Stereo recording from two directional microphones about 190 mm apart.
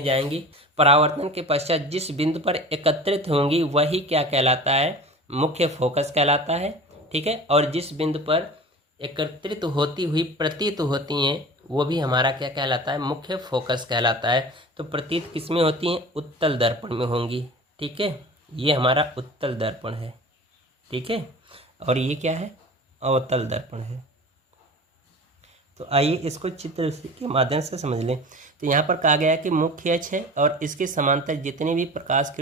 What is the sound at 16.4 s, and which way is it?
Speech, 30° right (ahead or behind).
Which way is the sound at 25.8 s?
30° right (ahead or behind).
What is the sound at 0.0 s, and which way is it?
Speech, 30° right (ahead or behind).